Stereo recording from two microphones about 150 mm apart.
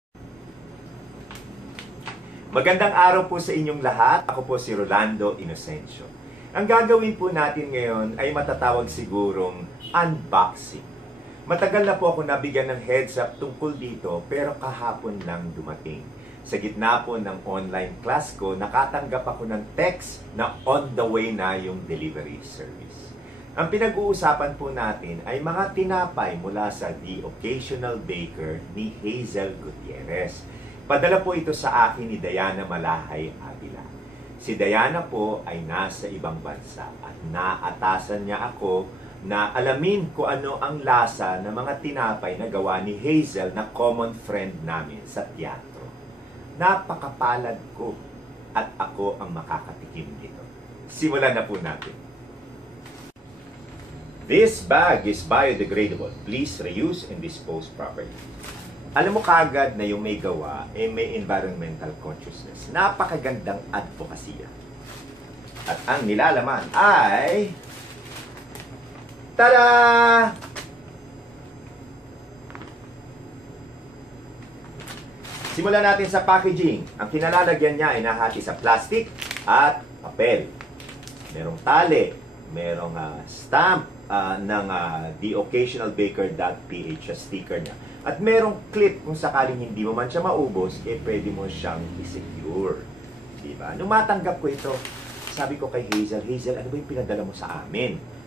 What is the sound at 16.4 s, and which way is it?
Speech, 10° right (ahead or behind).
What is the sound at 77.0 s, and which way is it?
Speech, 15° right (ahead or behind).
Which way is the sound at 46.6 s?
10° right (ahead or behind).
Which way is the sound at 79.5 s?
15° right (ahead or behind).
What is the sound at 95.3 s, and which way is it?
A man's voice, 5° right (ahead or behind).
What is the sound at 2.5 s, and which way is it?
Speech, 10° right (ahead or behind).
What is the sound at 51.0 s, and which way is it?
Speech, 10° right (ahead or behind).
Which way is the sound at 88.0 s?
15° right (ahead or behind).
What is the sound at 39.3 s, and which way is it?
Speech, 10° right (ahead or behind).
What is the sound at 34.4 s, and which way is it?
Speech, 10° right (ahead or behind).